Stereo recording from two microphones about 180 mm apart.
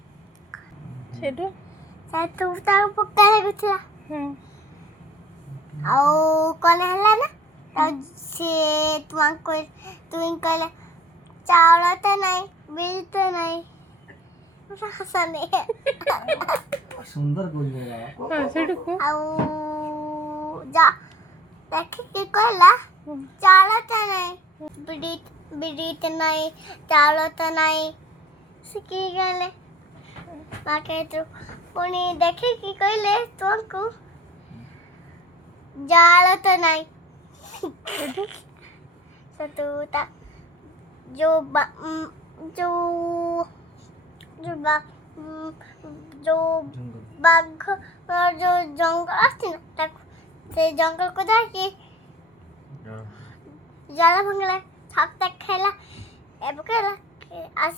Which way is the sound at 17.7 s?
5° left (ahead or behind).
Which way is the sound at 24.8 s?
30° left (ahead or behind).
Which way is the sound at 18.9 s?
15° left (ahead or behind).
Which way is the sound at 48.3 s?
30° left (ahead or behind).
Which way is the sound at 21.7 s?
15° left (ahead or behind).